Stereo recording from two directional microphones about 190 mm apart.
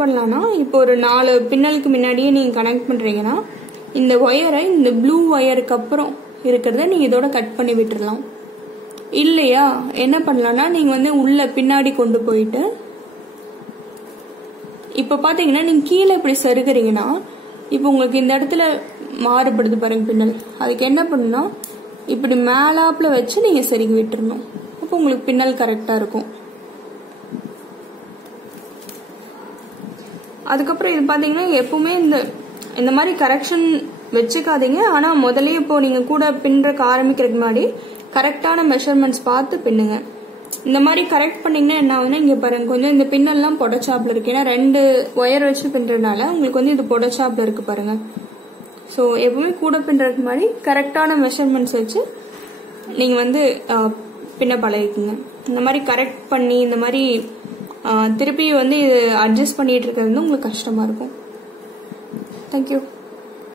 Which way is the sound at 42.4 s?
30° right (ahead or behind).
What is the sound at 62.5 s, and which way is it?
A woman's voice, 20° right (ahead or behind).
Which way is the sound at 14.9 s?
30° right (ahead or behind).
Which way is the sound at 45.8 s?
25° right (ahead or behind).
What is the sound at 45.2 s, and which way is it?
A woman's voice, 10° right (ahead or behind).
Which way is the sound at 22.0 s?
25° right (ahead or behind).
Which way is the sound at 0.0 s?
30° right (ahead or behind).